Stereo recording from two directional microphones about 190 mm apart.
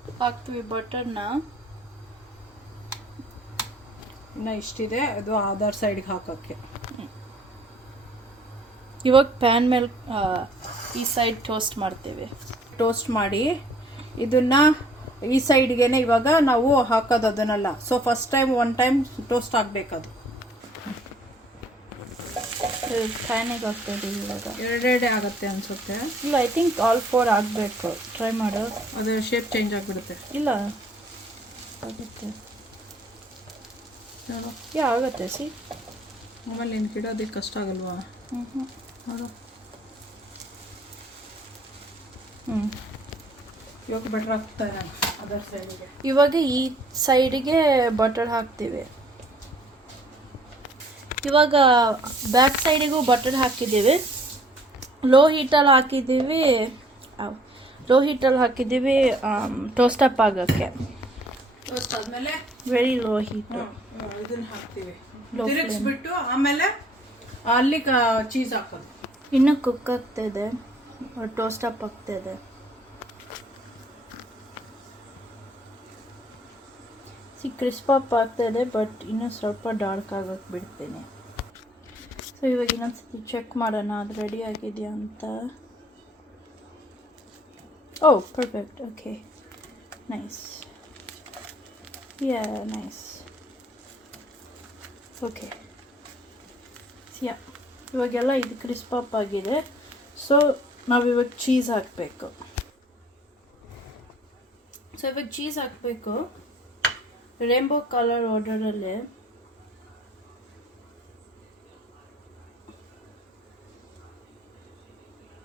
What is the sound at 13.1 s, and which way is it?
A woman's voice, 20° left (ahead or behind).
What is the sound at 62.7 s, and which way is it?
Speech, 10° right (ahead or behind).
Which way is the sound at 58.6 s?
5° right (ahead or behind).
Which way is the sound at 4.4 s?
45° left (ahead or behind).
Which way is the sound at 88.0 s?
20° left (ahead or behind).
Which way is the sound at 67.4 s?
40° left (ahead or behind).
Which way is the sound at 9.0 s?
30° right (ahead or behind).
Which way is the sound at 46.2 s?
20° right (ahead or behind).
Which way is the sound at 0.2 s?
25° right (ahead or behind).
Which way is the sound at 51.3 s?
30° right (ahead or behind).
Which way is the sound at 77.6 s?
10° left (ahead or behind).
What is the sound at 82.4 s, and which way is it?
Speech, 10° left (ahead or behind).